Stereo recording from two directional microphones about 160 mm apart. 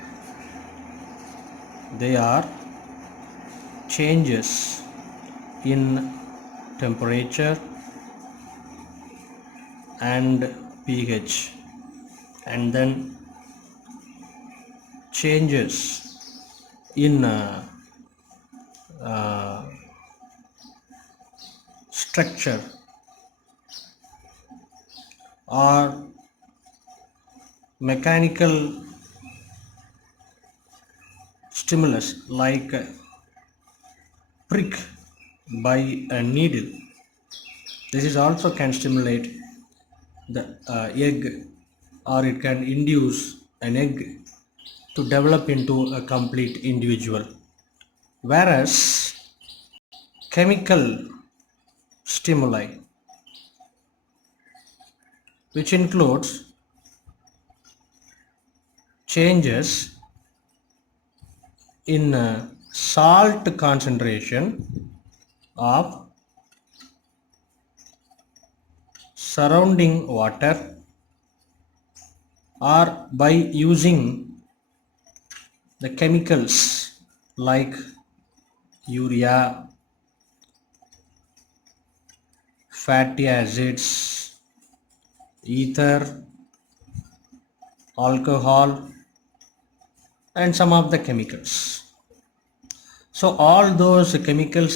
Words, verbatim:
they are changes in temperature and pH, and then changes in uh, uh, structure or mechanical stimulus like a prick by a needle. This is also can stimulate the uh, egg, or it can induce an egg to develop into a complete individual. Whereas chemical stimuli, which includes changes in uh, salt concentration of surrounding water, or by using the chemicals like urea, fatty acids, ether, alcohol, and some of the chemicals. So all those chemicals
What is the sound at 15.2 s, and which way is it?
Speech, 80° left.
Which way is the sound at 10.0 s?
80° left.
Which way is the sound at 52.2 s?
90° left.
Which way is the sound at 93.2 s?
90° left.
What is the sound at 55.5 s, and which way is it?
Speech, 90° left.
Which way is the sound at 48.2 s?
90° left.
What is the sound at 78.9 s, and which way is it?
Speech, 90° left.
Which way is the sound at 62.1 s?
90° left.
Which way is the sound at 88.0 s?
90° left.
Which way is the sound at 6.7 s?
90° left.